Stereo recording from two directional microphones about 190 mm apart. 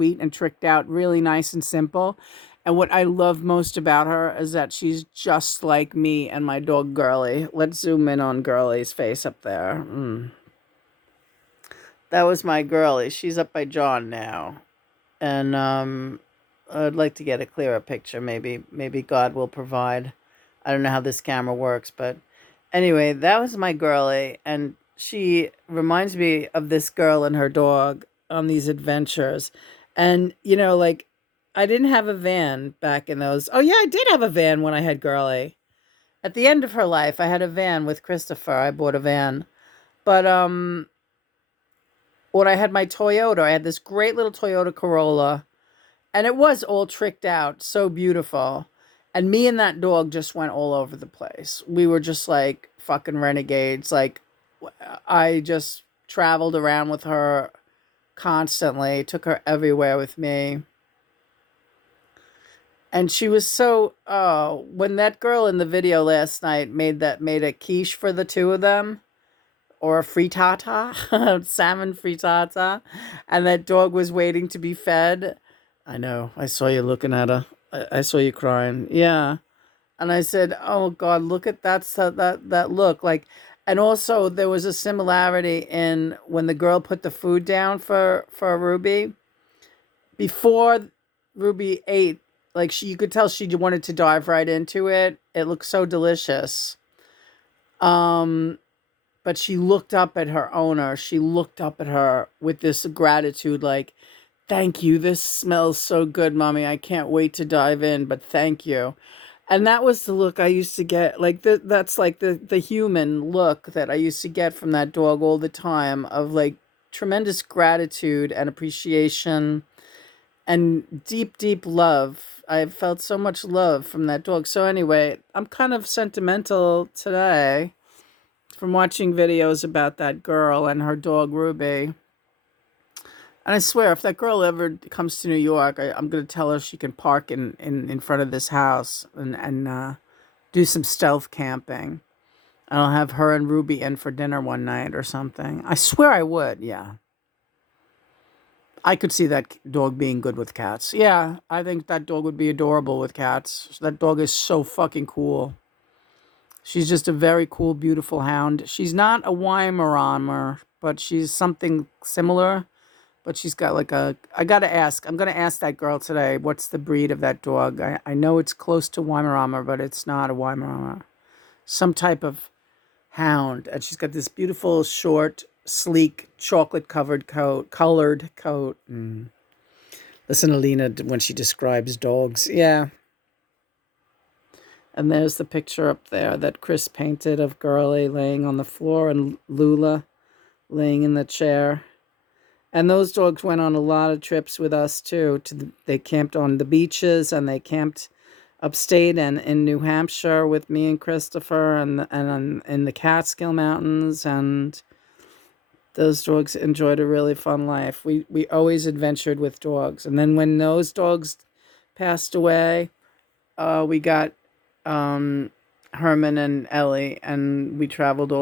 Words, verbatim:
sweet and tricked out, really nice and simple. And what I love most about her is that she's just like me and my dog Girly. Let's zoom in on Girly's face up there. Mm. That was my Girly. She's up by John now. And um, I'd like to get a clearer picture. Maybe, maybe God will provide. I don't know how this camera works, but anyway, that was my Girly. And she reminds me of this girl and her dog on these adventures. And, you know, like, I didn't have a van back in those. Oh, yeah, I did have a van when I had Girly. At the end of her life, I had a van with Christopher. I bought a van. But, um... when I had my Toyota, I had this great little Toyota Corolla, and it was all tricked out, so beautiful. And me and that dog just went all over the place. We were just like fucking renegades. Like, I just traveled around with her constantly, took her everywhere with me. And she was so, oh, when that girl in the video last night made that, made a quiche for the two of them, or a frittata, salmon frittata, and that dog was waiting to be fed. I know, I saw you looking at her. I, I saw you crying. Yeah. And I said, oh God, look at that, that, that look. Like, and also there was a similarity in when the girl put the food down for, for Ruby. Before Ruby ate, like she, you could tell she wanted to dive right into it. It looked so delicious. Um... But she looked up at her owner. She looked up at her with this gratitude, like, thank you. This smells so good, Mommy. I can't wait to dive in, but thank you. And that was the look I used to get. Like, the, that's like the, the human look that I used to get from that dog all the time, of like tremendous gratitude and appreciation and deep, deep love. I felt so much love from that dog. So anyway, I'm kind of sentimental today from watching videos about that girl and her dog, Ruby. And I swear, if that girl ever comes to New York, I, I'm going to tell her she can park in, in, in front of this house and, and uh, do some stealth camping. And I'll have her and Ruby in for dinner one night or something. I swear I would, yeah. I could see that dog being good with cats. Yeah, I think that dog would be adorable with cats. That dog is so fucking cool. She's just a very cool, beautiful hound. She's not a Weimaraner, but she's something similar. But she's got like a... I got to ask. I'm going to ask that girl today, what's the breed of that dog? I, I know it's close to Weimaraner, but it's not a Weimaraner. Some type of hound. And she's got this beautiful, short, sleek, chocolate-covered coat, colored coat. Mm. Listen to Lena when she describes dogs. Yeah. And there's the picture up there that Chris painted of Girly laying on the floor and Lula laying in the chair. And those dogs went on a lot of trips with us, too. To the, they camped on the beaches, and they camped upstate and in New Hampshire with me and Christopher, and, and in the Catskill Mountains. And those dogs enjoyed a really fun life. We, we always adventured with dogs. And then when those dogs passed away, uh, we got... Um, Herman and Ellie, and we traveled all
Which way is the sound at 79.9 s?
20° left (ahead or behind).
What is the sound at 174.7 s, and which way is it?
Speech, 15° left (ahead or behind).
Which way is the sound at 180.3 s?
55° left (ahead or behind).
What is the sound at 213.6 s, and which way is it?
Speech, 5° left (ahead or behind).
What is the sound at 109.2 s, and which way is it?
Speech, 30° left (ahead or behind).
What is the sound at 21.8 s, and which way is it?
Speech, 5° left (ahead or behind).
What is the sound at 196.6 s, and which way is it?
Speech, 30° left (ahead or behind).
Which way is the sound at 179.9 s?
35° left (ahead or behind).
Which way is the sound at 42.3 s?
20° left (ahead or behind).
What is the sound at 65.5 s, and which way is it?
Speech, 25° left (ahead or behind).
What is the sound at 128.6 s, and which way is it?
Speech, 30° left (ahead or behind).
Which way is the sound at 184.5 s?
25° left (ahead or behind).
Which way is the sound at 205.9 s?
35° left (ahead or behind).